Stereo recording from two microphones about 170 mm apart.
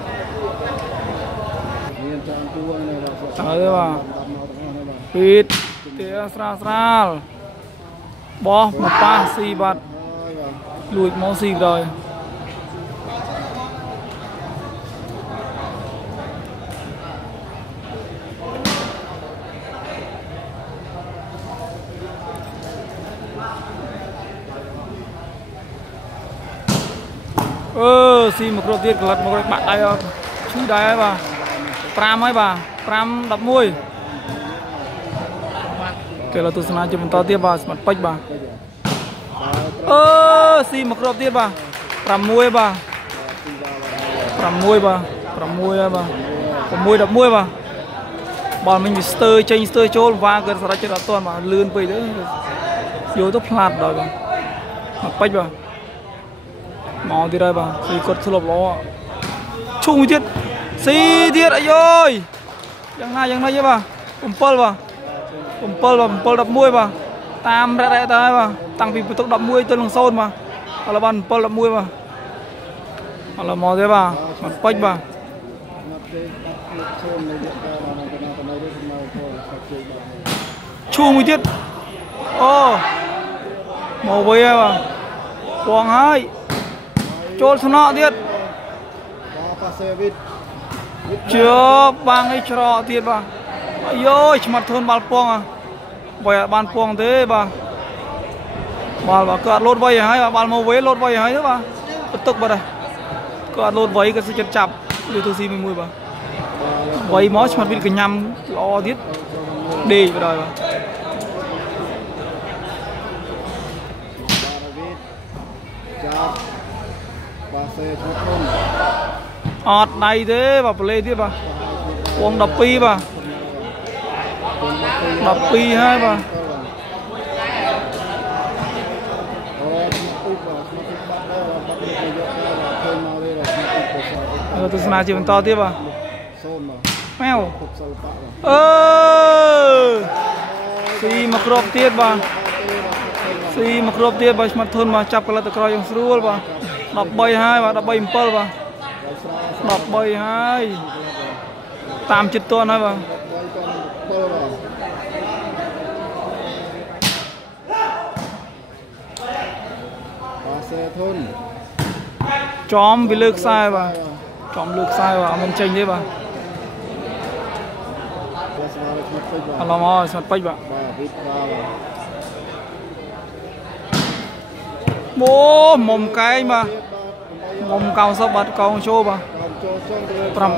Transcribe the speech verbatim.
Đấy mà Pít Tía sra sra bó một ba xì bật lùi máu xì rồi ơ xì một rô tiết lật một cái bạn đây chú đây bà pram ấy bà pram đập môi kể là tôi sẽ nói cho mình to tiếp bà mặt bách bà ơ xì một rô tiết bà pram môi bà pram môi bà pram môi bà pram môi đập môi bà bọn mình bị stir change stir trôn và gần sau đó chơi đập toàn mà lươn về đấy vô tốt lạt rồi bà mặt bách bà mò đi đây bà xì cột sơ lộc nó chung tiết xì tiết ấy ơi chẳng này chẳng này chứ bà umpel bà umpel bà umpel đập môi bà tam ra đây ta bà tăng vì tốc đập môi tên lồng sôn mà hoặc là bà umpel đập môi bà hoặc là mò thế bà mặt bách bà chung tiết ô màu với bà quang hai trôn xuống nọ tiết chưa bang ấy trọ tiết bà ôi mặt thôn bal pong à vậy ban pong thế bà bal bà cợt lột vây hay bà bal màu vế lột vây hay thế bà tức bà đây cợt lột vây cái sự chật chạp đưa tôi xin mình mùi bà vây mó mặt bên cái nhằm lo tiết đi vào đời bà ọt này thế bà play tiếp bà uống đập pi bà đập pi hai bà rồi tôi sẽ chỉ mình to tiếp bà mèo ơ xì mặc rộp tiếp bà xì mặc rộp tiếp bà mặt thôn mà chập cái là tự coi trong sưu bà đập bay hai bà đập bay impel bà đập bay hai tam chít tuần hai bà chóm bị lược sai bà chóm lược sai bà mình tranh đấy bà alo mò mặt bách bà bố mồm cái mà mồm cao sắp bật cao show bà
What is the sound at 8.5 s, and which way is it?
Speech, 5° right (ahead or behind).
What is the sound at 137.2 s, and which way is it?
Speech, 5° right (ahead or behind).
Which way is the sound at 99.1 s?
Centre (ahead or behind).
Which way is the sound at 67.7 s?
5° right (ahead or behind).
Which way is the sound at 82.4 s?
Centre (ahead or behind).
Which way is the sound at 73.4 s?
Centre (ahead or behind).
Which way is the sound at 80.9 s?
Centre (ahead or behind).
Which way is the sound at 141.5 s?
5° right (ahead or behind).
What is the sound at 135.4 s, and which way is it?
Speech, 5° right (ahead or behind).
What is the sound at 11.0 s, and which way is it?
Speech, centre (ahead or behind).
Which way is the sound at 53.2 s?
Centre (ahead or behind).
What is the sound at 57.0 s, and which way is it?
Speech, centre (ahead or behind).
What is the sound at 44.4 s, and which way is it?
Speech, centre (ahead or behind).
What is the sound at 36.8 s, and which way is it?
Speech, centre (ahead or behind).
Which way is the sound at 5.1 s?
10° right (ahead or behind).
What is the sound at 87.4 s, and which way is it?
A man's voice, centre (ahead or behind).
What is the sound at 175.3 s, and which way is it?
Speech, 10° left (ahead or behind).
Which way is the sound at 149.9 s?
5° right (ahead or behind).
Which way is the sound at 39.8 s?
10° left (ahead or behind).